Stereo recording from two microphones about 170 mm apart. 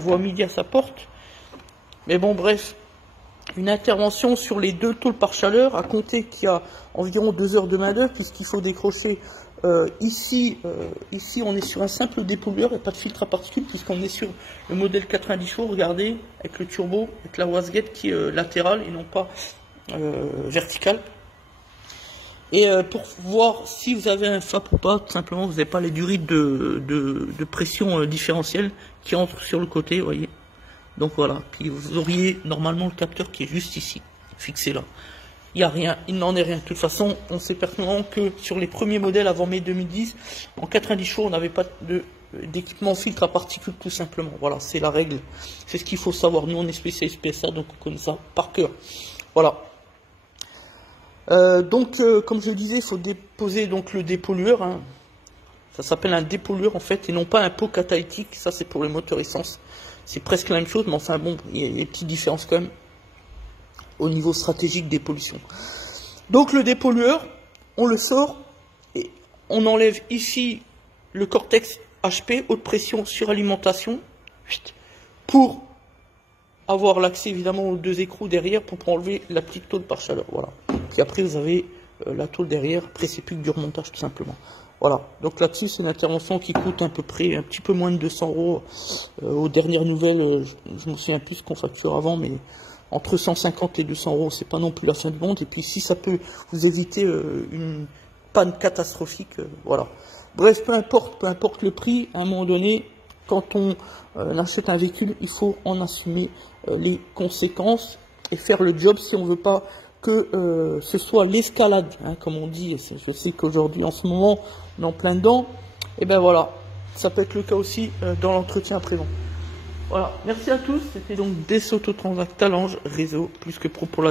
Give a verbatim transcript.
voit midi à sa porte. Mais bon, bref, une intervention sur les deux tôles par chaleur, à compter qu'il y a environ deux heures de main-d'œuvre, puisqu'il faut décrocher euh, ici, euh, ici on est sur un simple dépollueur et pas de filtre à particules, puisqu'on est sur le modèle quatre-vingt-dix chevaux, regardez, avec le turbo, avec la wastegate qui est euh, latérale et non pas euh, verticale. Et euh, pour voir si vous avez un flap ou pas, tout simplement, vous n'avez pas les durites de, de, de pression euh, différentielle qui entrent sur le côté, vous voyez. Donc voilà, puis vous auriez normalement le capteur qui est juste ici, fixé là. Il n'y a rien, il n'en est rien. De toute façon, on sait pertinemment que sur les premiers modèles avant mai deux mille dix, en quatre-vingt-dix chevaux, on n'avait pas d'équipement filtre à particules tout simplement. Voilà, c'est la règle. C'est ce qu'il faut savoir. Nous, on est spécialiste P S A, donc on connaît ça par cœur. Voilà. Euh, donc, euh, comme je disais, il faut déposer donc le dépollueur. Hein. Ça s'appelle un dépollueur en fait, et non pas un pot catalytique. Ça, c'est pour les moteurs essence. C'est presque la même chose, mais enfin bon, il y a des petites différences quand même au niveau stratégique des pollutions. Donc le dépollueur, on le sort et on enlève ici le cortex H P, haute pression suralimentation, pour avoir l'accès évidemment aux deux écrous derrière pour enlever la petite tôle par chaleur. Voilà. Puis après vous avez euh, la tôle derrière, précipite du remontage tout simplement. Voilà, donc là-dessus, c'est une intervention qui coûte à peu près un petit peu moins de deux cents euros. Euh, aux dernières nouvelles, euh, je, je me souviens plus ce qu'on facture avant, mais entre cent cinquante et deux cents euros, c'est pas non plus la fin du monde. Et puis si ça peut vous éviter euh, une panne catastrophique, euh, voilà. Bref, peu importe, peu importe le prix, à un moment donné, quand on euh, achète un véhicule, il faut en assumer euh, les conséquences et faire le job si on veut pas que euh, ce soit l'escalade, hein, comme on dit. Je sais qu'aujourd'hui, en ce moment, on est en plein dedans. Et ben voilà, ça peut être le cas aussi euh, dans l'entretien après-vente. Voilà, merci à tous. C'était donc Desauto Transact Talange, réseau plus que pro pour la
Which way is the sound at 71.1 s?
10° left (ahead or behind).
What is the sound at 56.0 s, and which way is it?
Speech, 10° left (ahead or behind).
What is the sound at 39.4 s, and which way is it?
Speech, 15° left (ahead or behind).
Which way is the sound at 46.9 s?
35° left (ahead or behind).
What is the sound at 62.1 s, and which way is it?
Speech, 20° left (ahead or behind).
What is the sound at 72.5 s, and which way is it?
Speech, 15° left (ahead or behind).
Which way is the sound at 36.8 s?
15° left (ahead or behind).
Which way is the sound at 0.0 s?
15° left (ahead or behind).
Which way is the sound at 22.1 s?
30° left (ahead or behind).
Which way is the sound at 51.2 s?
20° left (ahead or behind).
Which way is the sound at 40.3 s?
Centre (ahead or behind).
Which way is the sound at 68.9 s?
20° left (ahead or behind).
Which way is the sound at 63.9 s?
20° left (ahead or behind).